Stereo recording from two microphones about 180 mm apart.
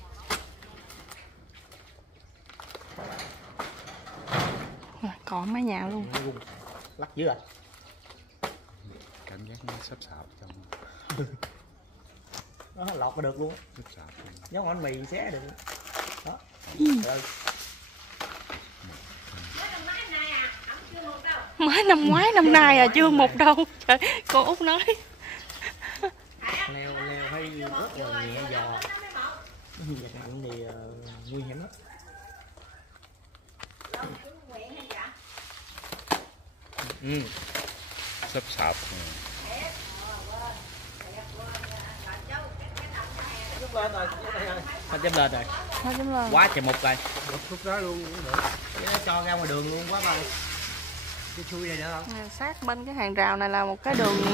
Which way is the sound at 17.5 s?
5° left (ahead or behind).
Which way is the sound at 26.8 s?
75° left (ahead or behind).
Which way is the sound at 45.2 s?
65° left (ahead or behind).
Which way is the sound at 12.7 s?
75° left (ahead or behind).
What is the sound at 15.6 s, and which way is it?
Crumpling, centre (ahead or behind).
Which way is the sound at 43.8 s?
10° left (ahead or behind).